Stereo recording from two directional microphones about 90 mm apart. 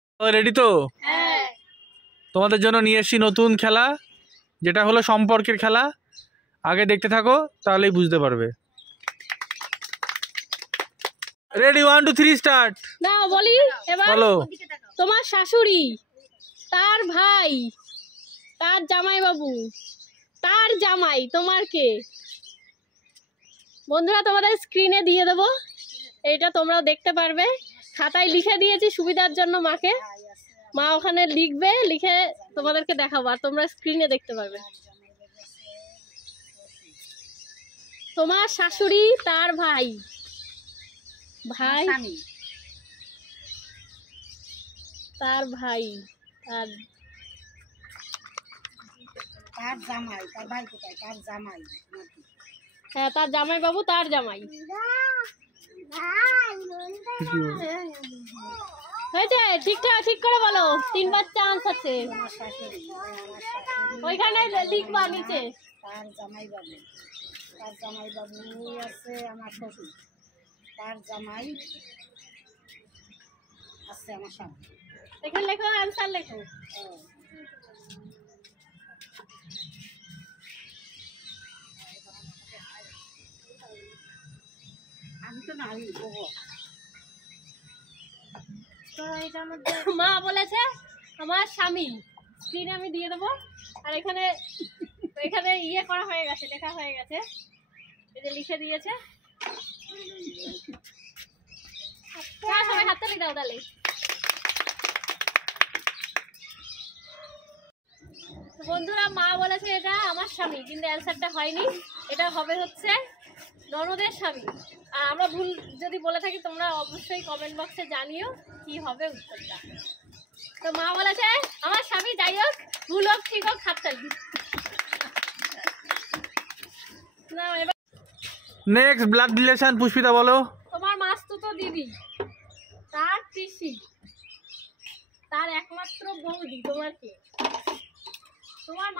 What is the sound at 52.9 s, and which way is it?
Speech, 90° left.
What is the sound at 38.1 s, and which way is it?
A woman's voice, 45° left (ahead or behind).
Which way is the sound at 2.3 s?
20° right (ahead or behind).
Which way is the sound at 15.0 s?
50° left (ahead or behind).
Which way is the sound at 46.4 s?
50° left (ahead or behind).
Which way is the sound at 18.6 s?
55° left (ahead or behind).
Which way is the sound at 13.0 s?
50° left (ahead or behind).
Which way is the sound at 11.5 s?
30° right (ahead or behind).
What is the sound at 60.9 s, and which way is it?
A child's voice, 90° left.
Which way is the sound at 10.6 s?
15° left (ahead or behind).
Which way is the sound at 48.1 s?
40° left (ahead or behind).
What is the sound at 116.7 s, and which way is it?
Speech, 15° right (ahead or behind).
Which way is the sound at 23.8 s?
35° left (ahead or behind).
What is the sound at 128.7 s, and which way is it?
Speech, 30° right (ahead or behind).